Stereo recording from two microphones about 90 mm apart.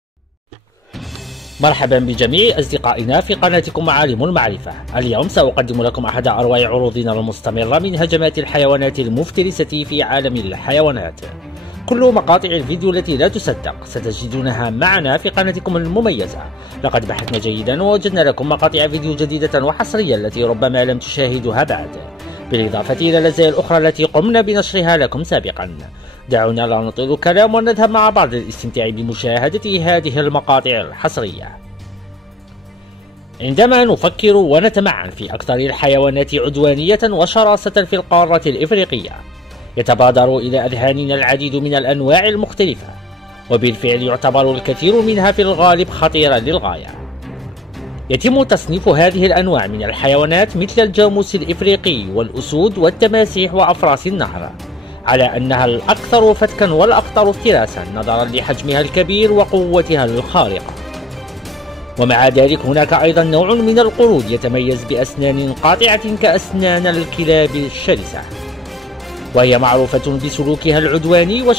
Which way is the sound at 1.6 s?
65° left (ahead or behind).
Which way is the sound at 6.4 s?
65° left (ahead or behind).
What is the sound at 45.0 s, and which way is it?
Speech, 55° left (ahead or behind).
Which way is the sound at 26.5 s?
65° left (ahead or behind).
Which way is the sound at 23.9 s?
60° left (ahead or behind).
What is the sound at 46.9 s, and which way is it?
Music, centre (ahead or behind).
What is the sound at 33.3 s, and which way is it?
Speech, 70° left (ahead or behind).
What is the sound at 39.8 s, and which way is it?
Speech, 75° left (ahead or behind).